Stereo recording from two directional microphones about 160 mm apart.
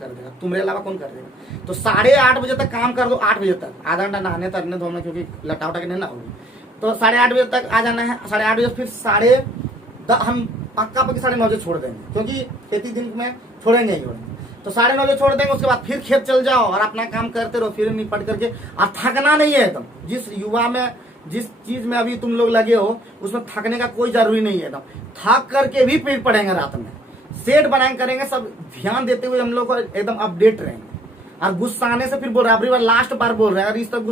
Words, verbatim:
कर देगा, तू मेरे अलावा कौन कर देगा। तो साढ़े आठ बजे तक काम कर दो, आठ बजे तक आधा घंटा नहाने तरने धोना, क्योंकि लटा उटा के नहीं ना होगी, तो साढ़े आठ बजे तक आ जाना है। साढ़े आठ बजे फिर साढ़े हम पक्का पक्की साढ़े नौ बजे छोड़ देंगे, क्योंकि खेती दिन में छोड़ेंगे ही छोड़ेंगे, तो साढ़े नौ बजे छोड़ देंगे। उसके बाद फिर खेत चल जाओ और अपना काम करते रहो, फिर निपट करके। और थकना नहीं है एकदम, जिस युवा में जिस चीज में अभी तुम लोग लगे हो उसमें थकने का कोई जरूरी नहीं है। एकदम थक करके भी फिर पढ़ेंगे, रात में सेट बनाएंगे, करेंगे, सब ध्यान देते हुए हम लोग को एकदम अपडेट रहेंगे। और गुस्सा आने से फिर बराबरी बार लास्ट बार बोल रहे हैं, अगर इस तक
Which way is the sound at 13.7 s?
25° right (ahead or behind).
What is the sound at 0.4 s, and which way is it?
A woman's voice, centre (ahead or behind).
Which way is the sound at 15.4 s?
Centre (ahead or behind).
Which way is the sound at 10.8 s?
25° right (ahead or behind).